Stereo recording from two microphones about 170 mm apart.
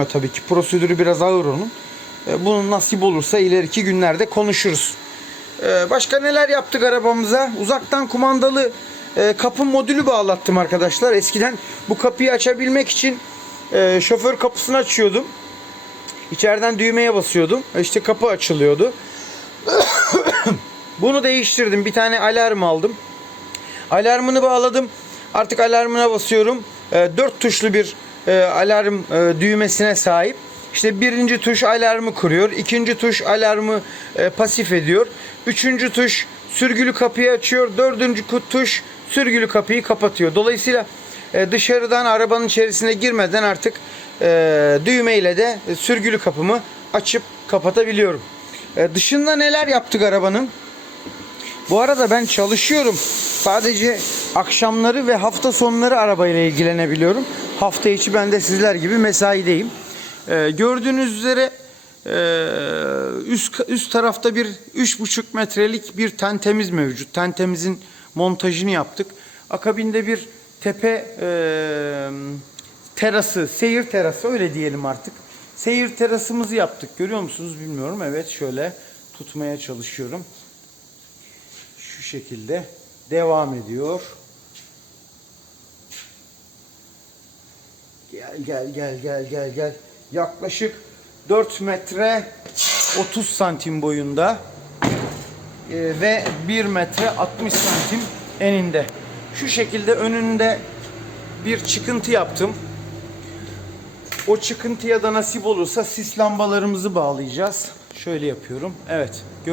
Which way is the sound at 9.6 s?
Centre (ahead or behind).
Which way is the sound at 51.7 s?
5° left (ahead or behind).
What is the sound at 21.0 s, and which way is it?
A man's voice, 10° left (ahead or behind).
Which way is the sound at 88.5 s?
25° right (ahead or behind).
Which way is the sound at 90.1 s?
15° right (ahead or behind).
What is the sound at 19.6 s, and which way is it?
Throat clearing, 25° left (ahead or behind).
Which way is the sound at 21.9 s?
10° left (ahead or behind).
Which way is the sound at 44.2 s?
Centre (ahead or behind).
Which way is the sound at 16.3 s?
10° left (ahead or behind).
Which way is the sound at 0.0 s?
5° left (ahead or behind).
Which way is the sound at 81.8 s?
15° right (ahead or behind).